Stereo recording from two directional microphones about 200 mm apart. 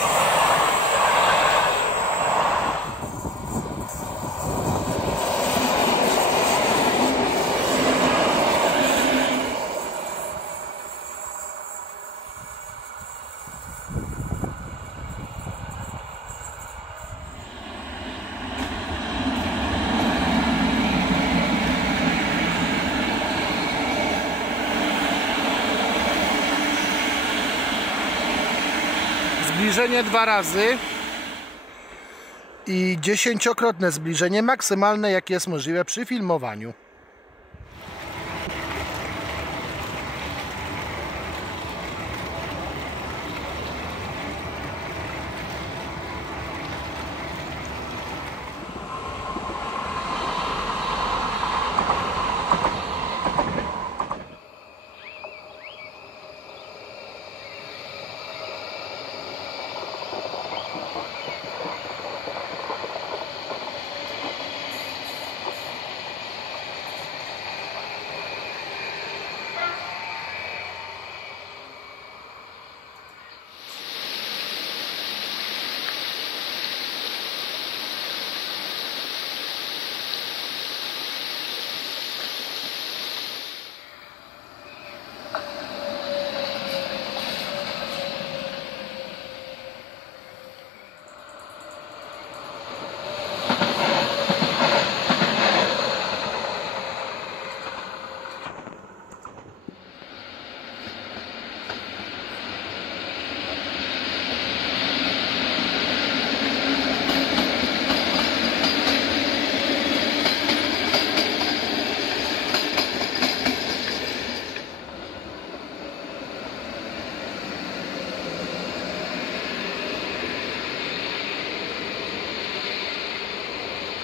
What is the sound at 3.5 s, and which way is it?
Vehicle, 20° left (ahead or behind).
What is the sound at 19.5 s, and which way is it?
Train, 5° right (ahead or behind).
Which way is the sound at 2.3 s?
5° left (ahead or behind).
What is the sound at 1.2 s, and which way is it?
Train, 10° left (ahead or behind).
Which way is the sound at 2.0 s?
15° right (ahead or behind).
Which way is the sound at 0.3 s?
10° left (ahead or behind).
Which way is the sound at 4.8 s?
5° left (ahead or behind).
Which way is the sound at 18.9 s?
5° left (ahead or behind).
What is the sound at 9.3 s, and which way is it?
Vehicle, 35° right (ahead or behind).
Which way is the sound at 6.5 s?
15° left (ahead or behind).